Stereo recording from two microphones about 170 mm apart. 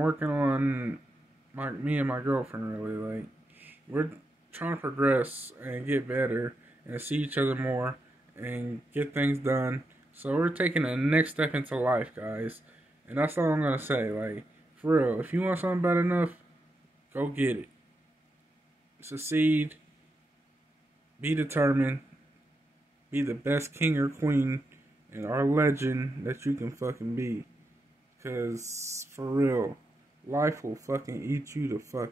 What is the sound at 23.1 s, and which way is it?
Speech, 15° right (ahead or behind).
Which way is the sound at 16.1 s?
10° right (ahead or behind).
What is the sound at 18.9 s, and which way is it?
Speech, 15° right (ahead or behind).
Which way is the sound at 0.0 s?
10° right (ahead or behind).